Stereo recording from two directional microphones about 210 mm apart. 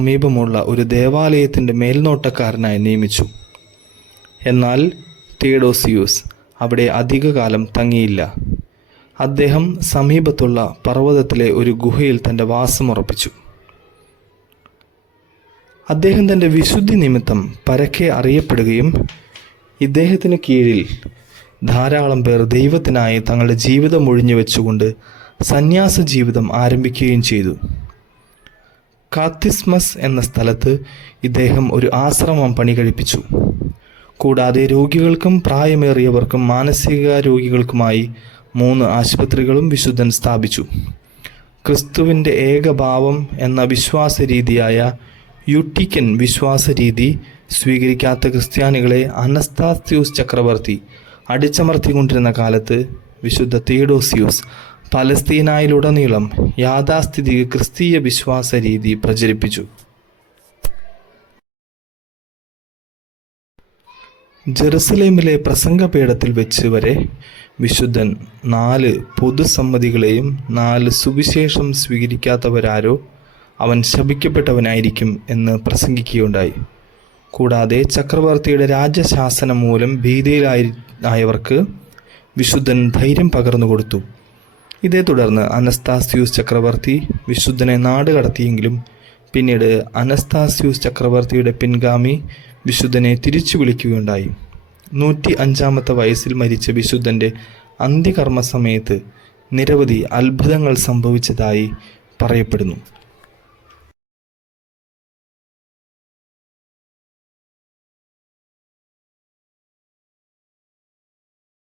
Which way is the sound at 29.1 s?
35° right (ahead or behind).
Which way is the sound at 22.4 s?
40° right (ahead or behind).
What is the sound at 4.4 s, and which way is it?
Speech, 35° right (ahead or behind).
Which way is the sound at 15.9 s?
35° right (ahead or behind).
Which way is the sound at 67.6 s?
40° right (ahead or behind).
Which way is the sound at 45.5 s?
40° right (ahead or behind).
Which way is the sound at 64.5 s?
35° right (ahead or behind).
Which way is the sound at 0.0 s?
35° right (ahead or behind).